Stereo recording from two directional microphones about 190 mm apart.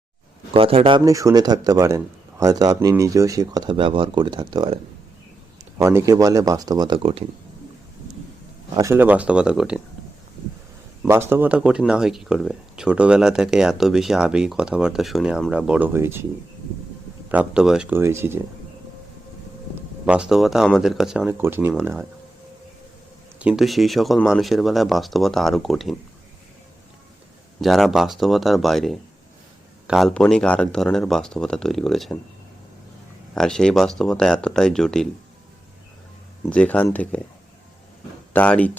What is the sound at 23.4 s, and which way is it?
Speech, centre (ahead or behind).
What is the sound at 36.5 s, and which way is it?
Speech, 5° left (ahead or behind).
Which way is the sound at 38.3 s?
5° left (ahead or behind).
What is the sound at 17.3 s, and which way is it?
Speech, 5° right (ahead or behind).